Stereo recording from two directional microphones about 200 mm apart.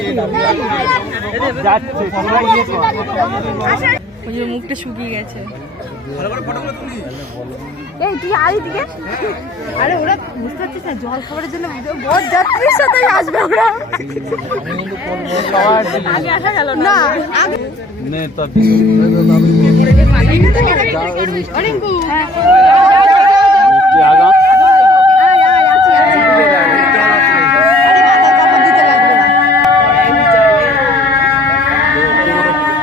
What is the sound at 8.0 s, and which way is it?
Speech, 15° left (ahead or behind).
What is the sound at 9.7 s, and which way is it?
Speech, 45° left (ahead or behind).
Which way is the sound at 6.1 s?
50° left (ahead or behind).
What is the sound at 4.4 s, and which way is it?
Speech, 30° right (ahead or behind).